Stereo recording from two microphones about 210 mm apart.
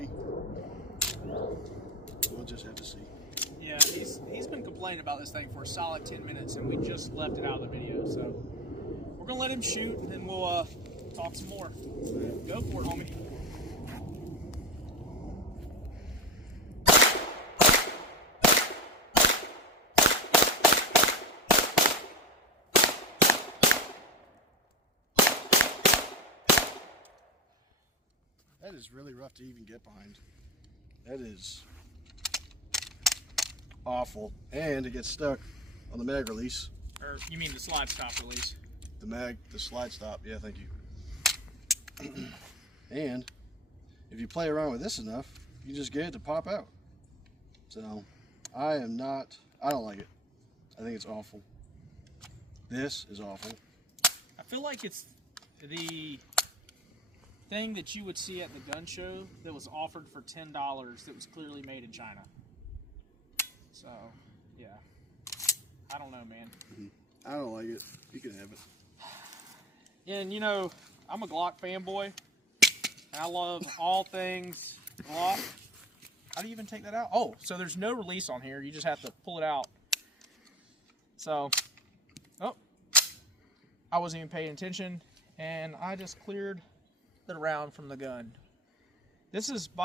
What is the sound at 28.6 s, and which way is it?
Speech, 5° right (ahead or behind).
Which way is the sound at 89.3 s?
Centre (ahead or behind).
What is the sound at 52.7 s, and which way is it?
Speech, centre (ahead or behind).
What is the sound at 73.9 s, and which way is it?
Speech, 10° left (ahead or behind).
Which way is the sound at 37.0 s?
60° right (ahead or behind).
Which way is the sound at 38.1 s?
5° right (ahead or behind).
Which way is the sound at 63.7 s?
15° right (ahead or behind).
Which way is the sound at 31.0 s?
Centre (ahead or behind).